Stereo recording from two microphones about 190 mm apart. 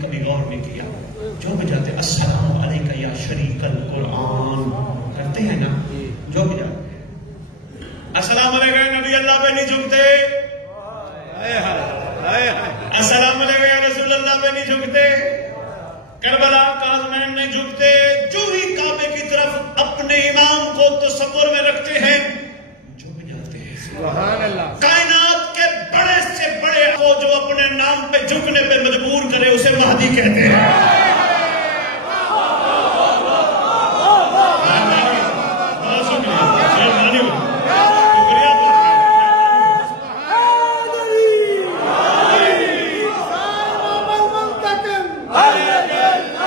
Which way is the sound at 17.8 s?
40° right (ahead or behind).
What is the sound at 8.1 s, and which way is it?
A man's voice, 40° right (ahead or behind).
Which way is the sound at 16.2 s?
40° right (ahead or behind).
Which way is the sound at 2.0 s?
40° right (ahead or behind).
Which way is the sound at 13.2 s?
40° right (ahead or behind).